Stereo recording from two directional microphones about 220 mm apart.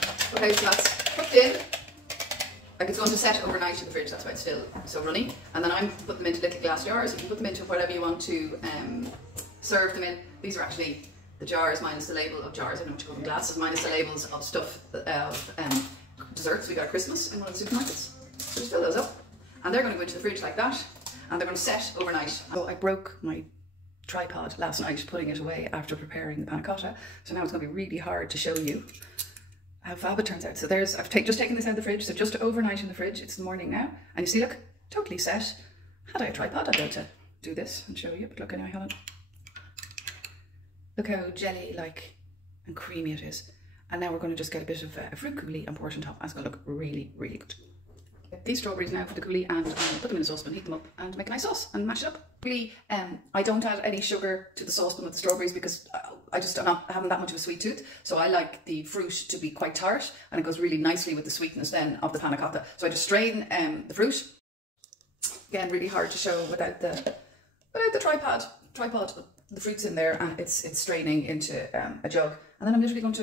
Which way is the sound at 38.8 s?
35° right (ahead or behind).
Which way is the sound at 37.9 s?
Centre (ahead or behind).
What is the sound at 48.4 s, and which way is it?
Speech, 10° left (ahead or behind).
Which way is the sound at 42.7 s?
5° left (ahead or behind).